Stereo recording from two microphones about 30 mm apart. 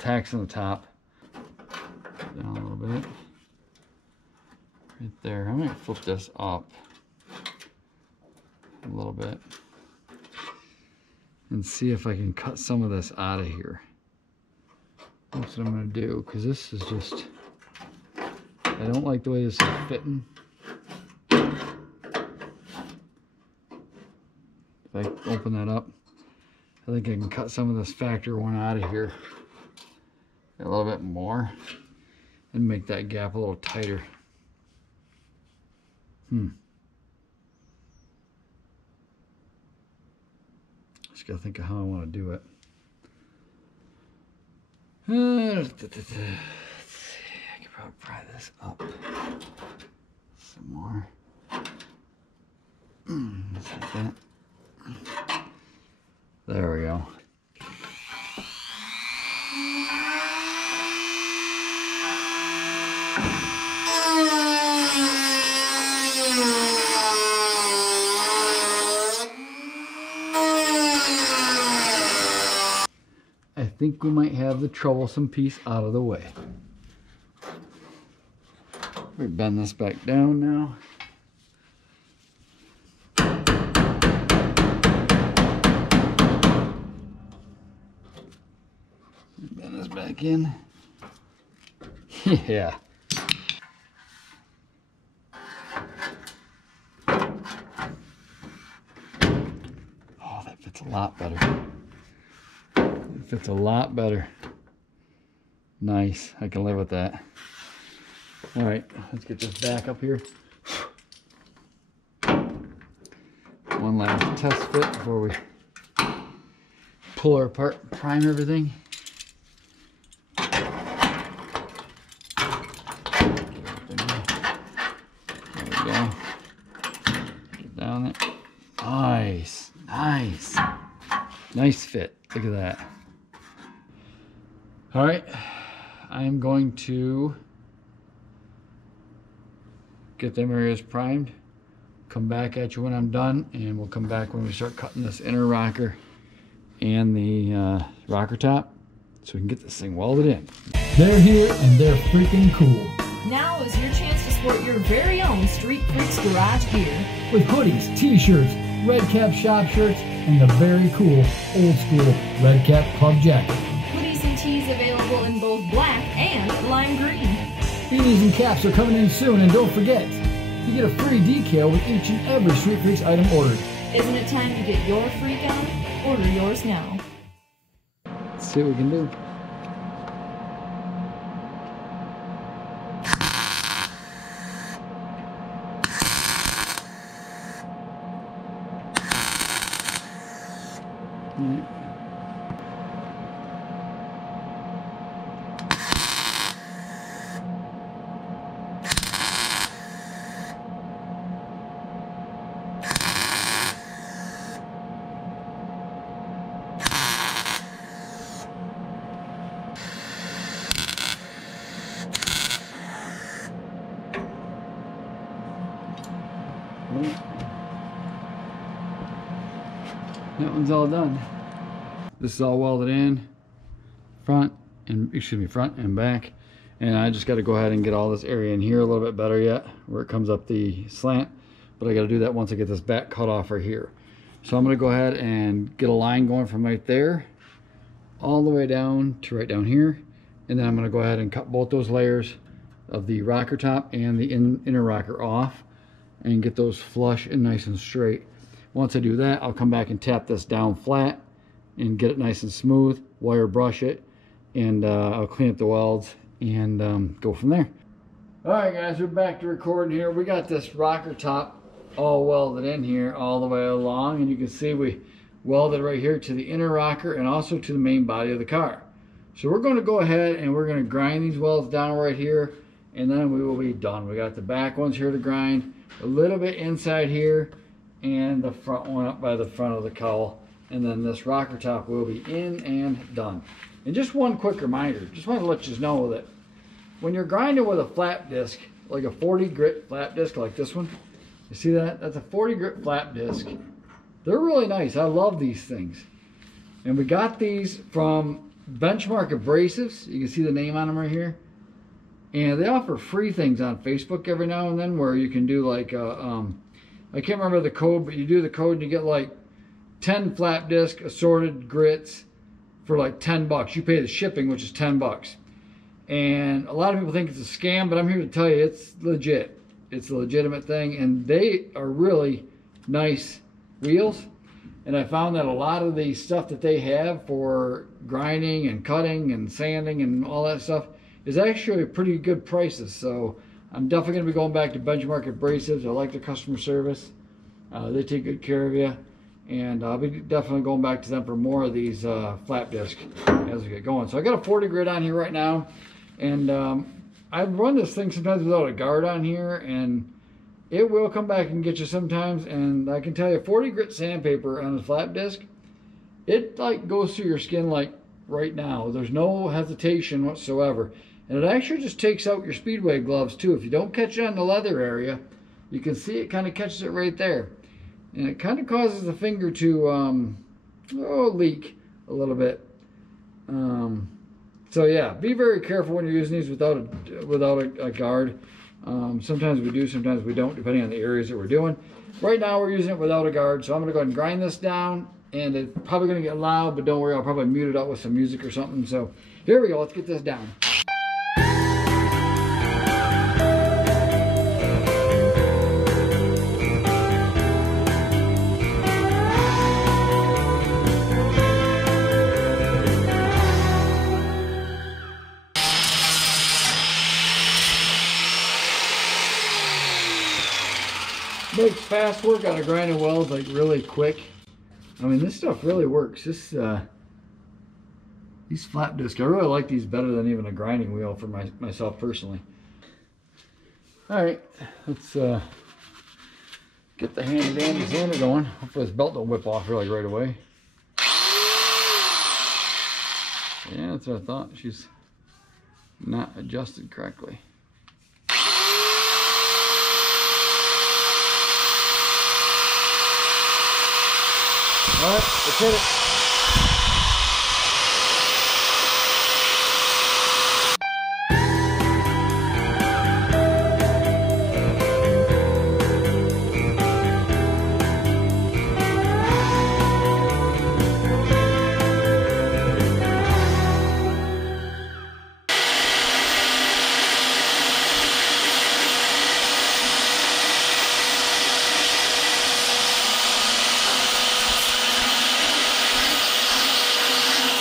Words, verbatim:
tacks on the top. Down a little bit. Right there. I'm gonna flip this up a little bit and see if I can cut some of this out of here. That's what I'm gonna do, because this is just, I don't like the way this is fitting. If I open that up, I think I can cut some of this factor one out of here a little bit more and make that gap a little tighter. Hmm. Just gotta think of how I want to do it. Uh, let's see. I could probably pry this up some more. Just like that. There we go. I think we might have the troublesome piece out of the way. We bend this back down now. Bend this back in. Yeah. Oh, that fits a lot better. It fits a lot better. Nice. I can live with that. All right, let's get this back up here. One last test fit before we pull her apart, prime everything. Nice, nice, nice fit. Look at that. All right, I'm going to get them areas primed, come back at you when I'm done, and we'll come back when we start cutting this inner rocker and the uh, rocker top so we can get this thing welded in. They're here and they're freaking cool. Now is your chance to sport your very own Street Freaks Garage gear. With hoodies, t-shirts, Red Cap shop shirts, and the very cool old school Red Cap club jacket. Hoodies and tees available in both black and lime green. Beanies and caps are coming in soon, and don't forget, you get a free decal with each and every Street Freaks item ordered. Isn't it time to get your freak on? Order yours now. Let's see what we can do. That one's all done. This is all welded in, front and excuse me, front and back. And I just got to go ahead and get all this area in here a little bit better yet, where it comes up the slant. But I got to do that once I get this back cut off right here. So I'm going to go ahead and get a line going from right there all the way down to right down here, and then I'm going to go ahead and cut both those layers of the rocker top and the in, inner rocker off and get those flush and nice and straight. Once I do that, I'll come back and tap this down flat and get it nice and smooth, wire brush it, and uh, I'll clean up the welds and um, go from there. Alright guys, we're back to recording here. We got this rocker top all welded in here all the way along, and you can see we welded right here to the inner rocker and also to the main body of the car. So we're going to go ahead and we're going to grind these welds down right here, and then we will be done. We got the back ones here to grind, a little bit inside here, and the front one up by the front of the cowl, and then this rocker top will be in and done. And just one quick reminder, just wanted to let you know that when you're grinding with a flap disc, like a forty grit flap disc like this one, you see that? That's a forty grit flap disc. They're really nice. I love these things. And we got these from Benchmark Abrasives. You can see the name on them right here. And they offer free things on Facebook every now and then where you can do like, a, um, I can't remember the code, but you do the code and you get like ten flap disc assorted grits for like ten bucks. You pay the shipping, which is ten bucks. And a lot of people think it's a scam, but I'm here to tell you it's legit. It's a legitimate thing, and they are really nice wheels. And I found that a lot of the stuff that they have for grinding and cutting and sanding and all that stuff is actually pretty good prices. So I'm definitely going to be going back to Benchmark Abrasives. I like their customer service. Uh, they take good care of you. And I'll be definitely going back to them for more of these uh, flap discs as we get going. So I got a forty grit on here right now. And um, I run this thing sometimes without a guard on here, and it will come back and get you sometimes. And I can tell you, forty grit sandpaper on a flap disc, it like goes through your skin like right now. There's no hesitation whatsoever. And it actually just takes out your Speedway gloves too. If you don't catch it on the leather area, you can see it kind of catches it right there. And it kind of causes the finger to um, oh, leak a little bit. Um, So yeah, be very careful when you're using these without a, without a, a guard. Um, sometimes we do, sometimes we don't, depending on the areas that we're doing. Right now we're using it without a guard, so I'm going to go ahead and grind this down. And it's probably going to get loud, but don't worry, I'll probably mute it out with some music or something. So here we go, let's get this down. Makes fast work on a grinding weld like really quick. I mean, this stuff really works. This uh, these flap discs, I really like these better than even a grinding wheel for my, myself personally. All right, let's uh, get the handy dandy sander going. Hopefully this belt don't whip off really right away. Yeah, that's what I thought. She's not adjusted correctly. All right, let's hit it.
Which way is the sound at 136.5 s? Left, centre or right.
Right.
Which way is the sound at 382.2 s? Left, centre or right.
Right.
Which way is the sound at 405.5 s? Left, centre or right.
Centre.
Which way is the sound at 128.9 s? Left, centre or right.
Centre.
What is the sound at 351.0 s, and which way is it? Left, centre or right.
A man's voice, right.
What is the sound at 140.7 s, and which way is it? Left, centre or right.
Speech, right.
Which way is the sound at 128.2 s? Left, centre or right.
Right.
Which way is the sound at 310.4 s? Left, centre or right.
Right.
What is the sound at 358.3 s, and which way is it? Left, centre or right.
Speech, right.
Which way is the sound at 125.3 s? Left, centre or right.
Centre.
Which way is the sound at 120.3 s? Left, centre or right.
Right.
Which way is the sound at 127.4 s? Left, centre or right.
Centre.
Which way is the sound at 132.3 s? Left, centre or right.
Centre.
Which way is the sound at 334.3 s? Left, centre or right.
Right.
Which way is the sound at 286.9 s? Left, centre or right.
Right.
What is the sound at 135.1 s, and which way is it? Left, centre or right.
Speech, right.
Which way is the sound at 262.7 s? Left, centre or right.
Right.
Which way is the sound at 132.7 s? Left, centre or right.
Right.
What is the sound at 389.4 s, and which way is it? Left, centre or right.
Speech, right.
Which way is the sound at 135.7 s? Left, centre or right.
Right.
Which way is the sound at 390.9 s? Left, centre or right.
Centre.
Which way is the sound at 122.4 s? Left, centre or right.
Right.